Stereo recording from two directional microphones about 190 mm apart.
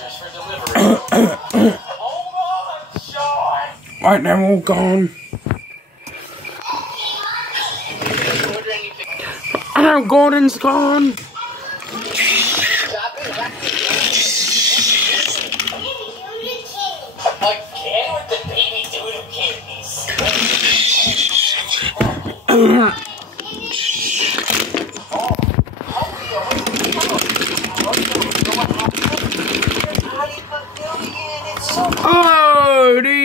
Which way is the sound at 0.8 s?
10° right (ahead or behind).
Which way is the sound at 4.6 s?
20° right (ahead or behind).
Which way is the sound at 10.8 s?
20° left (ahead or behind).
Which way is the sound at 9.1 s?
5° right (ahead or behind).